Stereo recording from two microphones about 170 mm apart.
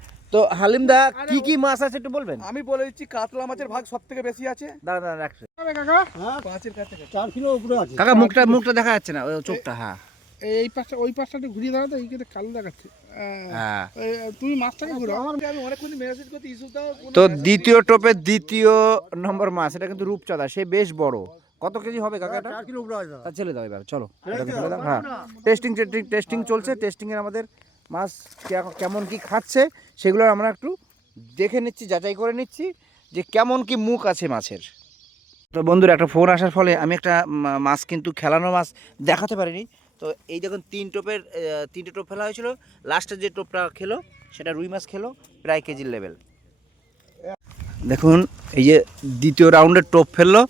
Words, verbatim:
তো হালিম দা কি কি মাছ আছে একটু বলবেন? আমি বলে দিচ্ছি, কাতলা মাছের ভাগ সব থেকে বেশি আছে। দাঁড়া দাঁড়া রাখছে কাকা, হ্যাঁ পাঁচের কাছে চার কিলো উপরে আছে কাকা। মুখটা মুখটা দেখা যাচ্ছে না, ওই চোখটা। হ্যাঁ এই পাশটা ওই পাশটাতে ঘুরিয়ে দাও তো, এইখানে কালো দেখাচ্ছে। হ্যাঁ তুমি মাছটাকে ঘুরাও। আমি অনেকক্ষণ মেসেজ করতে ইস্যু দাও। তো দ্বিতীয় টোপের দ্বিতীয় নম্বর মাছ, এটা কিন্তু রূপচাঁদা, সে বেশ বড়। কত কেজি হবে কাকা এটা? চার কিলো উপরে আছে। তা ছেড়ে দাও এবার, চলো ফেলে দাও। হ্যাঁ টেস্টিং টেস্টিং চলছে, টেস্টিং এর আমাদের মাছ কেমন কি খাচ্ছে সেগুলো আমরা একটু দেখে নিচ্ছি, যাচাই করে নিচ্ছি যে কেমন কি মুখ আছে মাছের। তো বন্ধুরা, একটা ফোন আসার ফলে আমি একটা মাছ কিন্তু খেলানো মাছ দেখাতে পারিনি। তো এই দেখুন তিন টোপের তিনটে টোপ ফেলা হয়েছিল, লাস্টের যে টোপটা খেলো সেটা রুই মাছ খেলো, প্রায় কেজির লেভেল। দেখুন এই যে দ্বিতীয় রাউন্ডের টোপ ফেললো,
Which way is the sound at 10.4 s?
70° left (ahead or behind).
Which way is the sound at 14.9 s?
70° left (ahead or behind).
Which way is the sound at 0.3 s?
30° right (ahead or behind).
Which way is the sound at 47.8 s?
10° right (ahead or behind).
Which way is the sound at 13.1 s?
65° left (ahead or behind).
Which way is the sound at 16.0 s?
90° left.